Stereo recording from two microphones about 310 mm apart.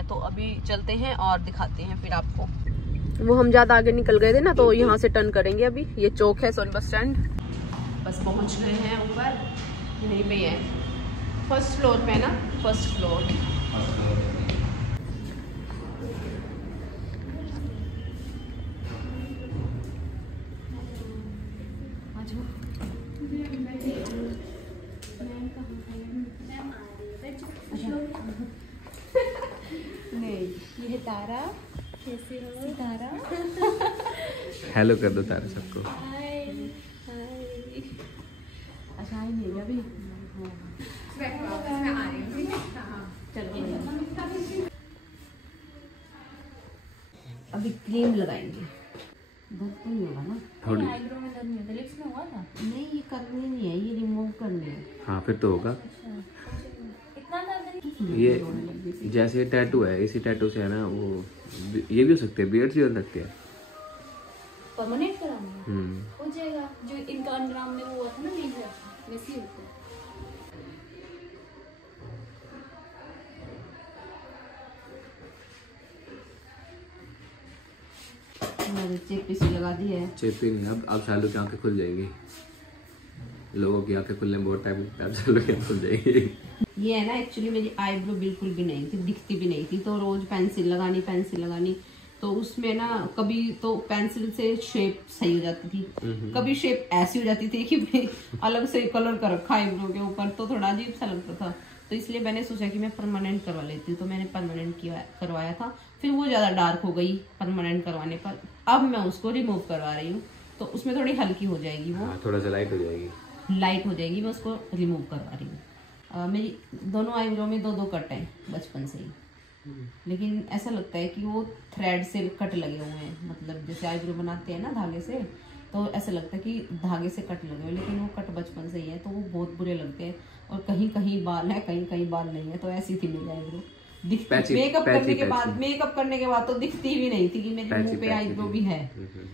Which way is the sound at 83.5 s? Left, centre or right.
Left.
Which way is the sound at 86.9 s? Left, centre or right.
Centre.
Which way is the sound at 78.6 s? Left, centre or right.
Centre.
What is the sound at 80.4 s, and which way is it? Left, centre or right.
Speech, left.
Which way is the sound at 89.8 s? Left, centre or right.
Centre.